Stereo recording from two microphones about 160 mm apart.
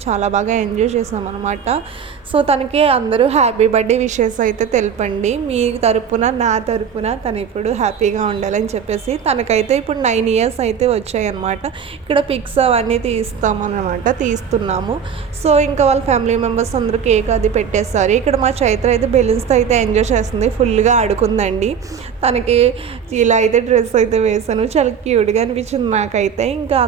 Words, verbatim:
చాలా బాగా ఎంజాయ్ చేసాం అనమాట. సో తనకి అందరూ హ్యాపీ బర్త్డే విషెస్ అయితే తెలపండి, మీ తరపున నా తరపున తను ఇప్పుడు హ్యాపీగా ఉండాలని చెప్పేసి. తనకైతే ఇప్పుడు నైన్ ఇయర్స్ అయితే వచ్చాయి అనమాట. ఇక్కడ పిక్స్ అవన్నీ తీస్తామన్నమాట, తీస్తున్నాము. సో ఇంకా వాళ్ళ ఫ్యామిలీ మెంబర్స్ అందరూ కేక్ అది పెట్టేస్తారు. ఇక్కడ మా చైత్ర అయితే బెలూన్స్తో అయితే ఎంజాయ్ చేస్తుంది, ఫుల్గా ఆడుకుందండి. తనకి ఇలా అయితే డ్రెస్ అయితే వేసాను, చాలా క్యూట్గా అనిపించింది నాకైతే. ఇంకా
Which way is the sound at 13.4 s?
50° right (ahead or behind).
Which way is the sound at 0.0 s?
45° right (ahead or behind).